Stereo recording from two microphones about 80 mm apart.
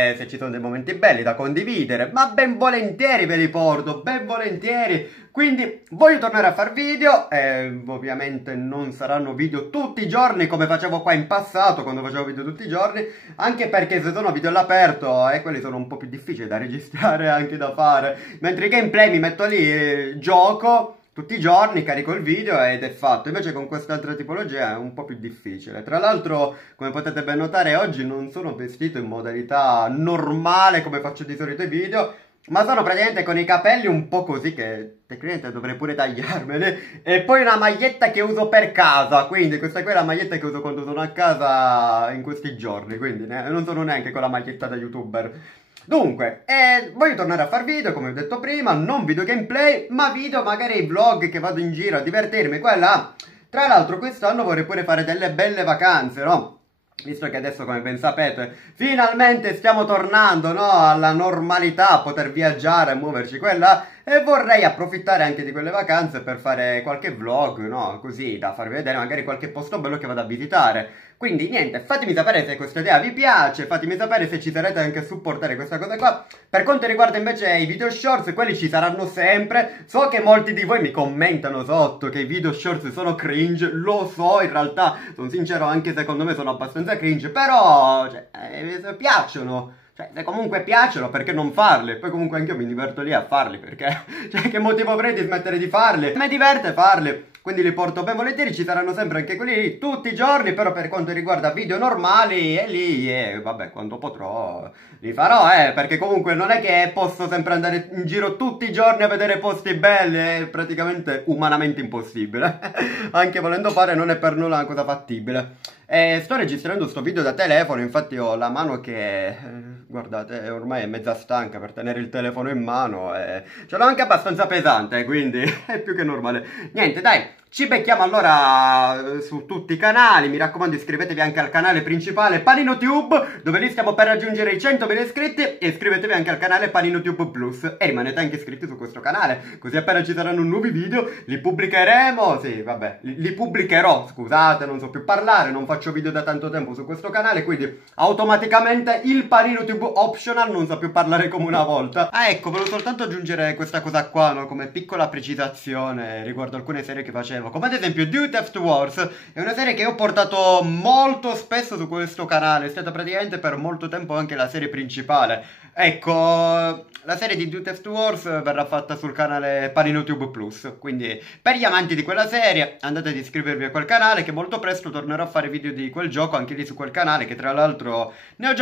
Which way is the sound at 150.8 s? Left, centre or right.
Right.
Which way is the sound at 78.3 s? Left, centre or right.
Right.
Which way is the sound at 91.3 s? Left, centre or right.
Right.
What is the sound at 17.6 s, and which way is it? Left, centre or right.
Speech, right.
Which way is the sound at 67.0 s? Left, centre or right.
Right.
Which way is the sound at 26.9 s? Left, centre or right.
Right.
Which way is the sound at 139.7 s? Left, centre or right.
Right.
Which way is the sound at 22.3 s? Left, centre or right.
Right.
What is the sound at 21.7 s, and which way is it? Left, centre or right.
Speech, right.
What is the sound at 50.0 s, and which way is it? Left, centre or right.
Speech, right.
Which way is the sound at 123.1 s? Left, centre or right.
Right.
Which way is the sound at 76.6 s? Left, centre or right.
Right.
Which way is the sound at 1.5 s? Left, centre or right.
Right.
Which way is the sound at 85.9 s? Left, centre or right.
Right.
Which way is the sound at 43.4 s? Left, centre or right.
Right.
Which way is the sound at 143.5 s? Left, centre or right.
Right.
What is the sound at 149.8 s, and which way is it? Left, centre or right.
Speech, right.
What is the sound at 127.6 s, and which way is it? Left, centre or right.
A man's voice, right.